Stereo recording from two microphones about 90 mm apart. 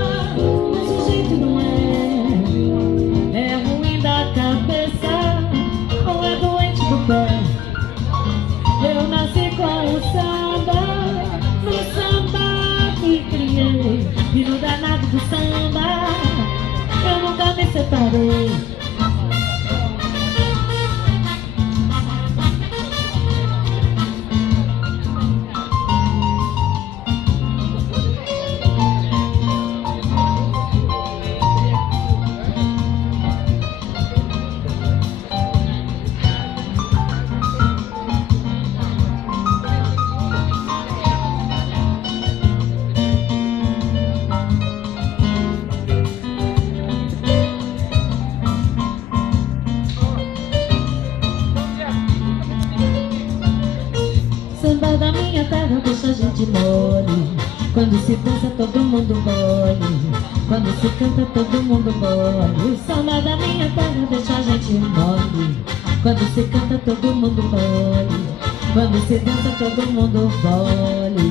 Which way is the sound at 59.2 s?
50° right (ahead or behind).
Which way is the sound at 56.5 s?
45° right (ahead or behind).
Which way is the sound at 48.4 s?
20° left (ahead or behind).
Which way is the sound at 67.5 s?
50° right (ahead or behind).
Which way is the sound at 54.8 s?
55° right (ahead or behind).